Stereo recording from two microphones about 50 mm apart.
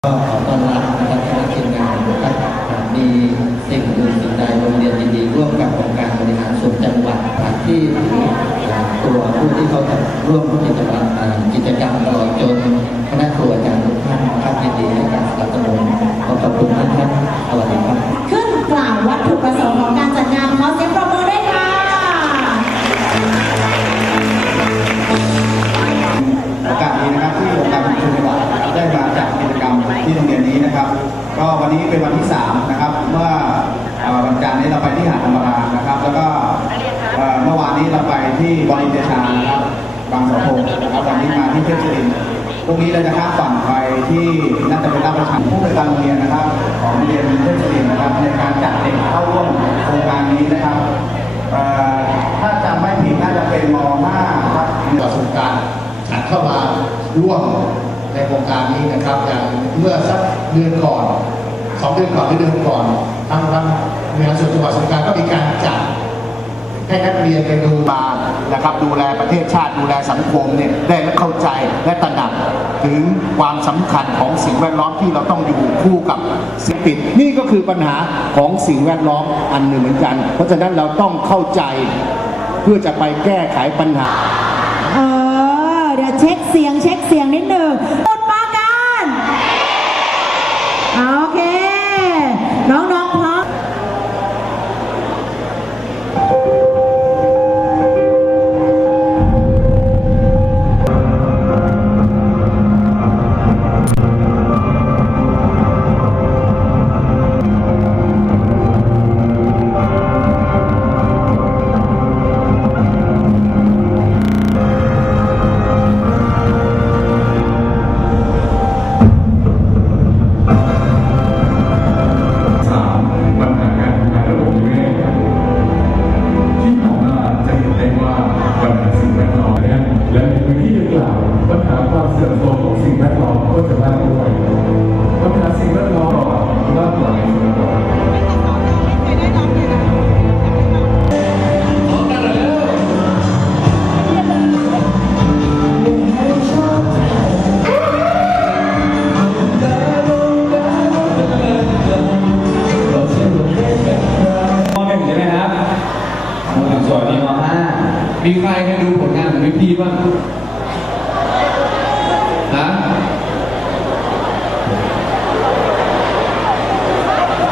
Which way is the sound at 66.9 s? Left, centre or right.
Centre.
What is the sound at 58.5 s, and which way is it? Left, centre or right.
A man's voice, centre.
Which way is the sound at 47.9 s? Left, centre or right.
Centre.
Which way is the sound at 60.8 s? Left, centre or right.
Right.